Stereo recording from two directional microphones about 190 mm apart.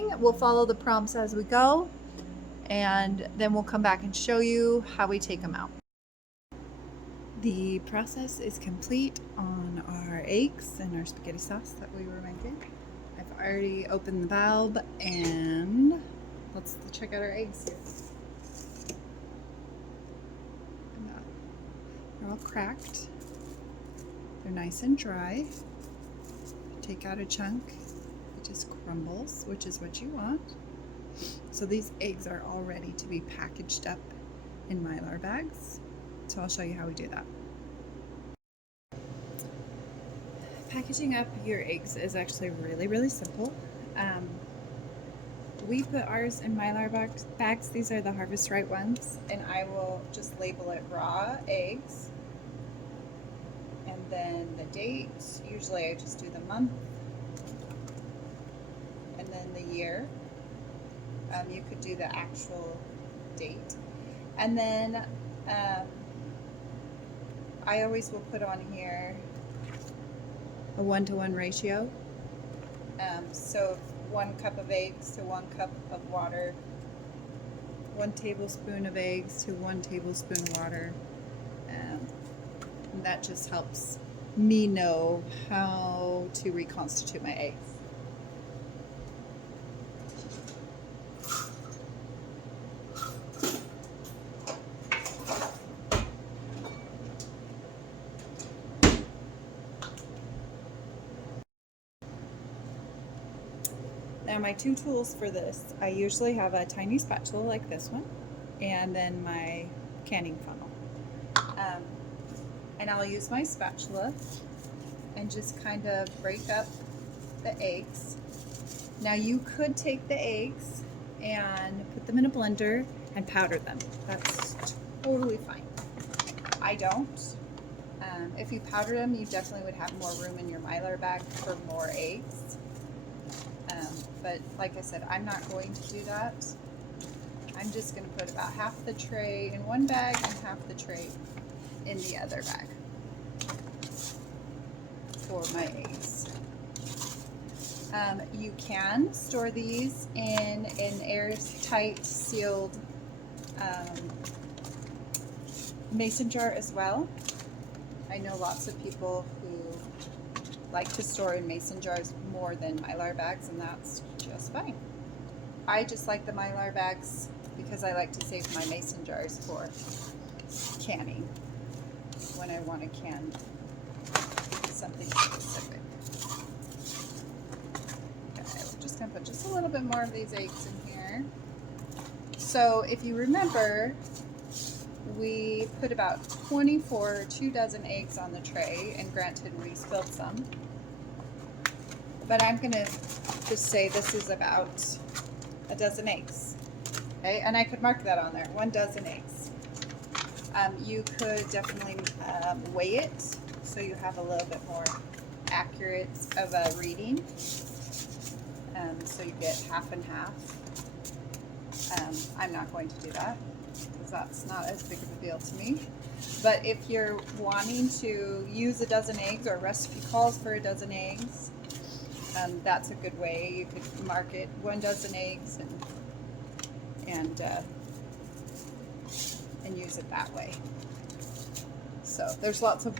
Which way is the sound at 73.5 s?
35° left (ahead or behind).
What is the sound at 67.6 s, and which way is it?
A woman's voice, 35° left (ahead or behind).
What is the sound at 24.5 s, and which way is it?
A woman's voice, 50° left (ahead or behind).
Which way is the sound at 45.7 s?
55° left (ahead or behind).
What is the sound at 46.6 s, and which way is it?
A woman's voice, 55° left (ahead or behind).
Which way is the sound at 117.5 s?
25° left (ahead or behind).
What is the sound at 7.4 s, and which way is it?
Speech, 40° left (ahead or behind).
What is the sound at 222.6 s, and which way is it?
A woman's voice, 30° left (ahead or behind).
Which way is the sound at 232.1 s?
25° left (ahead or behind).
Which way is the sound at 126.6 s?
30° left (ahead or behind).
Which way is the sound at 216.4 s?
30° left (ahead or behind).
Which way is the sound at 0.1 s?
25° left (ahead or behind).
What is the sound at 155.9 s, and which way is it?
Speech, 30° left (ahead or behind).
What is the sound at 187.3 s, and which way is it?
A woman's voice, 25° left (ahead or behind).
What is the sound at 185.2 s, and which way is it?
A woman's voice, 25° left (ahead or behind).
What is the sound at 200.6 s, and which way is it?
Speech, 30° left (ahead or behind).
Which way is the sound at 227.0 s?
30° left (ahead or behind).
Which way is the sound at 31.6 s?
50° left (ahead or behind).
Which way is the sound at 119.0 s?
25° left (ahead or behind).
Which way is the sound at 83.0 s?
45° left (ahead or behind).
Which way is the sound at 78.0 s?
40° left (ahead or behind).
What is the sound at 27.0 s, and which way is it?
A woman's voice, 55° left (ahead or behind).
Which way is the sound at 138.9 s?
25° left (ahead or behind).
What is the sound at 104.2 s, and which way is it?
A woman's voice, 45° left (ahead or behind).